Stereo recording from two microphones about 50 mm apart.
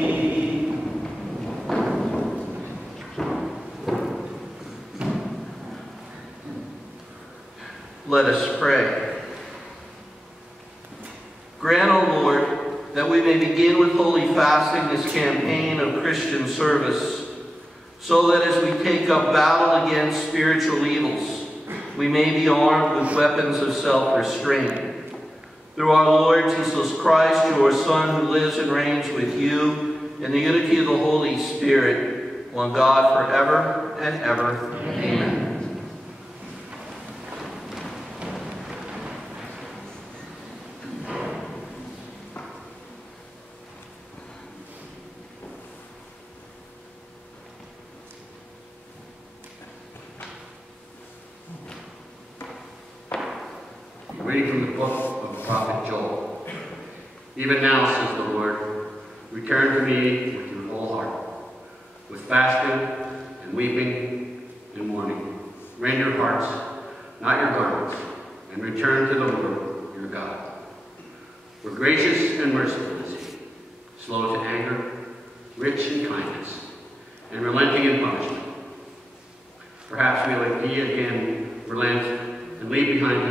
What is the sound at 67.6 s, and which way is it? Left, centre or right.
Speech, centre.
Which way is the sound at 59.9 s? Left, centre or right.
Right.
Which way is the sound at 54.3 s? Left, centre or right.
Right.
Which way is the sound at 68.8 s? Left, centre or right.
Centre.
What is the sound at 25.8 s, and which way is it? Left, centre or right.
A man's voice, centre.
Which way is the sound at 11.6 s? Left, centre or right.
Centre.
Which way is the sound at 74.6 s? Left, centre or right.
Centre.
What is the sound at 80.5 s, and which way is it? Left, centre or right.
A man's voice, right.